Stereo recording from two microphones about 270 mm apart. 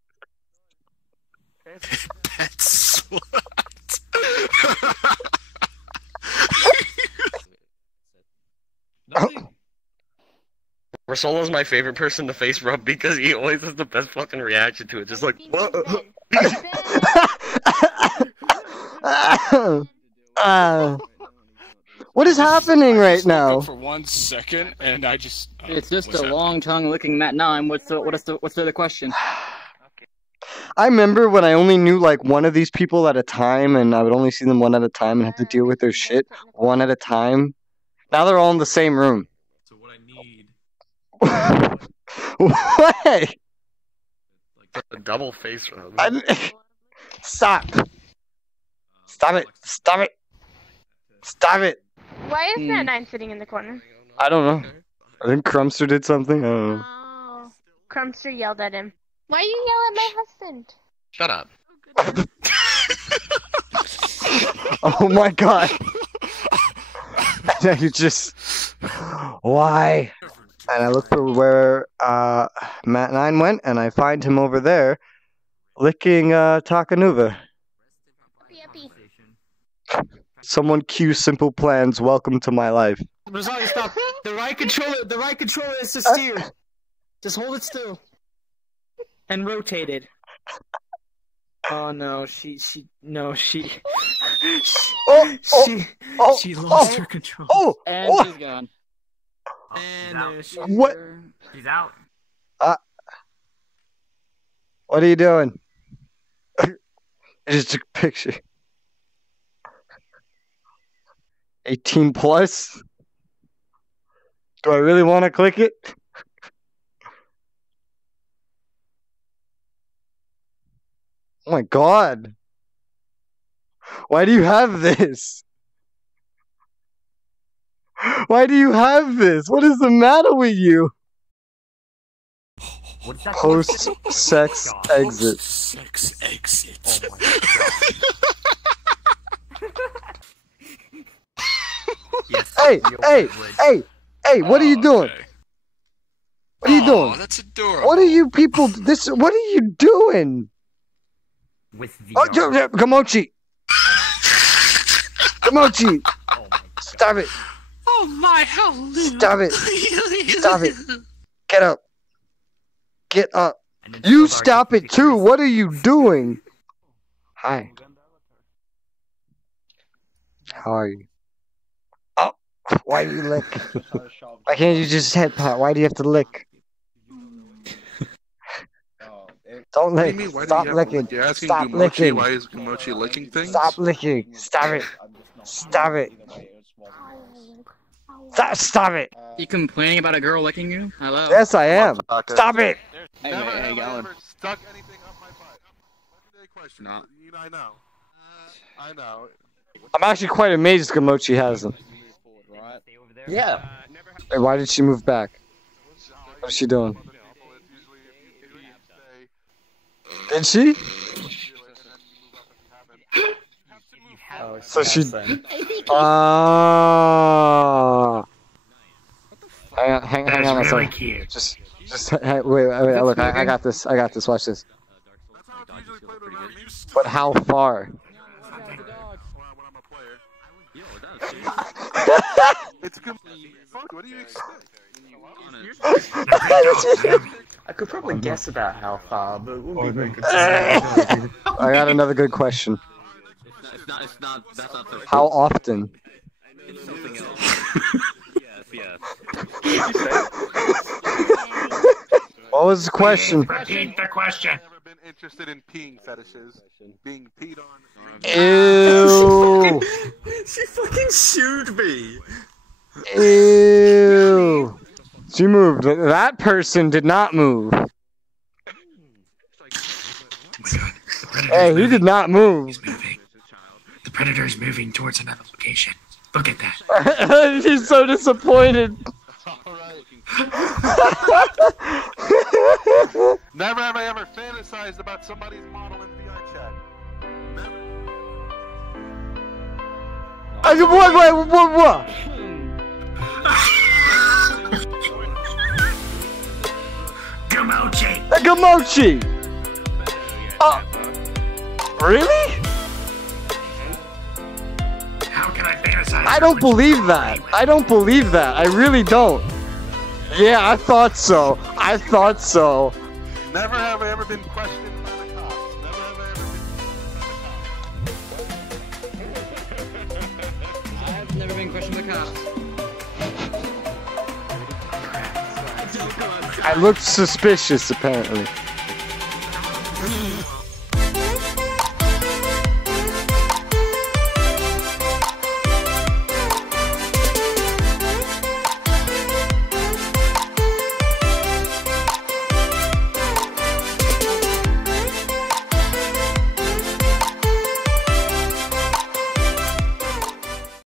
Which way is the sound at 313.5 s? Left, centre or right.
Centre.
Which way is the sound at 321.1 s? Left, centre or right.
Right.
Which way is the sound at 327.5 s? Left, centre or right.
Centre.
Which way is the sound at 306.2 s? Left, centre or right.
Centre.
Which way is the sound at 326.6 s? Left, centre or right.
Centre.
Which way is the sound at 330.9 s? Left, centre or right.
Centre.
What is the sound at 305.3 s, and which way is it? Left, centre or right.
Music, right.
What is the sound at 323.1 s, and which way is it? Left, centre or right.
Music, centre.